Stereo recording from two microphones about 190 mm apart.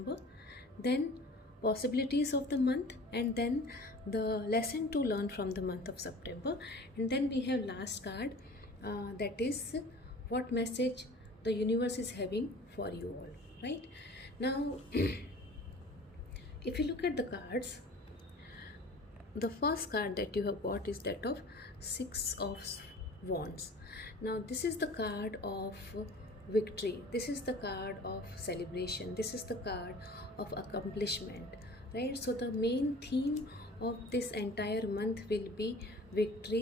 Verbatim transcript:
then possibilities of the month, and then the lesson to learn from the month of September. And then we have last card, uh, that is what message the universe is having for you all, right? Now if you look at the cards, the first card that you have got is that of Six of Wands. Now this is the card of victory, this is the card of celebration, this is the card of accomplishment, right? So the main theme of this entire month will be victory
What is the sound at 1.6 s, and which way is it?
A woman's voice, 55° left (ahead or behind).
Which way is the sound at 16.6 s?
60° left (ahead or behind).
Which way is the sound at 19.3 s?
55° left (ahead or behind).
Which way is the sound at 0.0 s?
60° left (ahead or behind).